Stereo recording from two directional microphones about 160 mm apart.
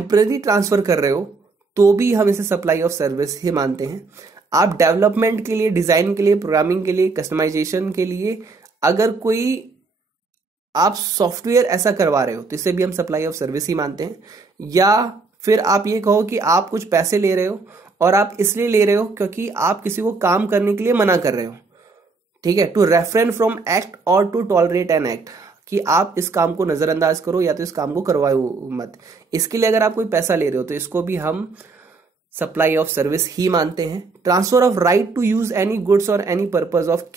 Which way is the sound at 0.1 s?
20° right (ahead or behind).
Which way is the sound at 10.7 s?
25° right (ahead or behind).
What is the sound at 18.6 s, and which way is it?
Speech, 15° right (ahead or behind).